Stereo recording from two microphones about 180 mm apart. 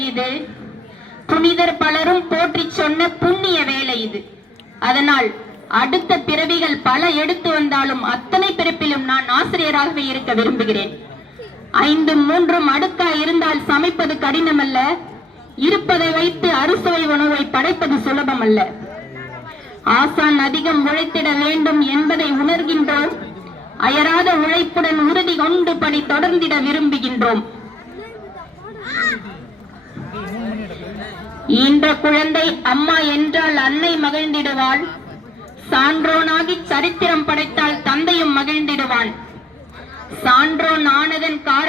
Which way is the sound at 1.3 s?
5° left (ahead or behind).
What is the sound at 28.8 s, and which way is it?
Children playing, 15° left (ahead or behind).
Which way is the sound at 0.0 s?
5° left (ahead or behind).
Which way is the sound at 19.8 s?
5° left (ahead or behind).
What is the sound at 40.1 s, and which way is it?
A woman's voice, 5° left (ahead or behind).